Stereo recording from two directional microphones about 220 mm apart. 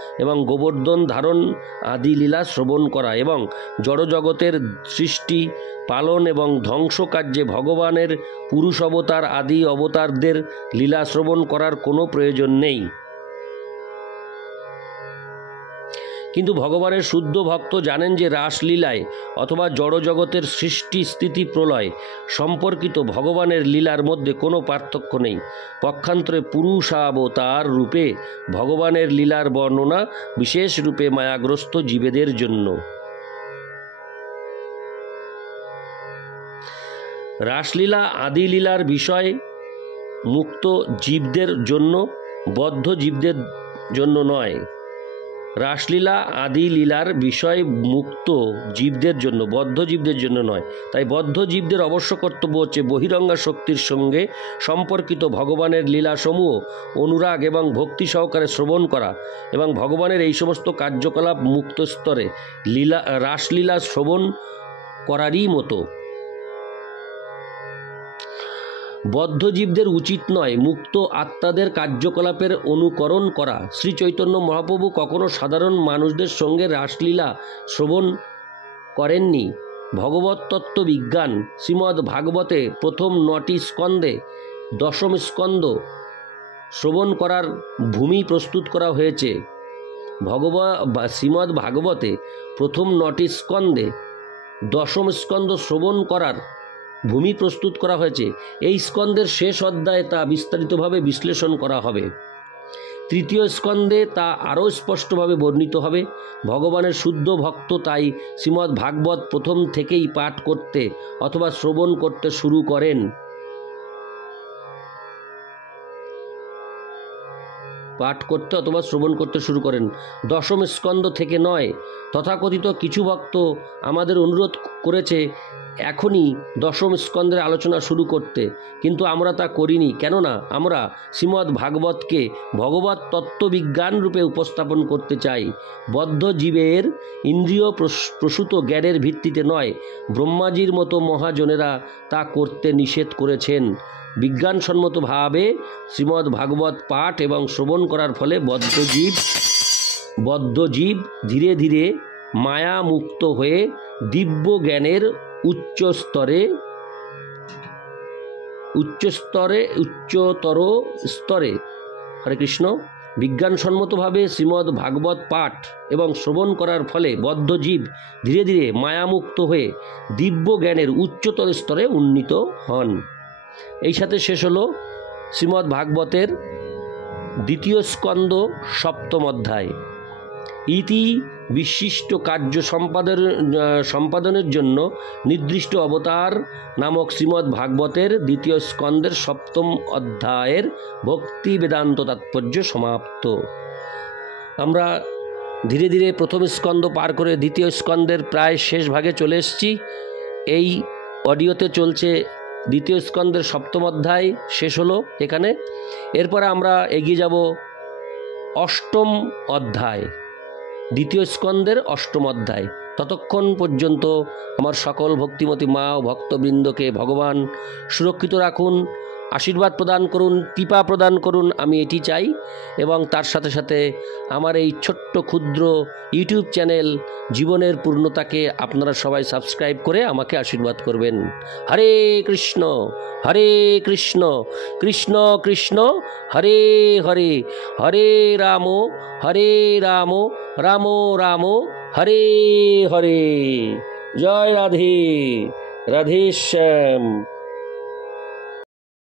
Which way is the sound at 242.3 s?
25° right (ahead or behind).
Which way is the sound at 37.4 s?
50° right (ahead or behind).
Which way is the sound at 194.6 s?
40° right (ahead or behind).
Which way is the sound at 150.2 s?
45° right (ahead or behind).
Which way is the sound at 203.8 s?
50° right (ahead or behind).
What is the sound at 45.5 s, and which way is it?
Speech, 50° right (ahead or behind).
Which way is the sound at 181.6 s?
50° right (ahead or behind).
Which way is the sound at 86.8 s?
50° right (ahead or behind).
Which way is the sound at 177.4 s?
50° right (ahead or behind).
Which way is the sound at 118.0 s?
50° right (ahead or behind).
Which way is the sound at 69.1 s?
50° right (ahead or behind).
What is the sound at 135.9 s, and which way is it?
Speech, 45° right (ahead or behind).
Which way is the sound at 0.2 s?
50° right (ahead or behind).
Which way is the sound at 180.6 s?
50° right (ahead or behind).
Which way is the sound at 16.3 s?
50° right (ahead or behind).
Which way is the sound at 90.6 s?
50° right (ahead or behind).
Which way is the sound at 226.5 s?
50° right (ahead or behind).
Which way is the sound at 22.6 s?
50° right (ahead or behind).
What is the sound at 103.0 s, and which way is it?
A man's voice, 50° right (ahead or behind).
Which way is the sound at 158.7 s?
45° right (ahead or behind).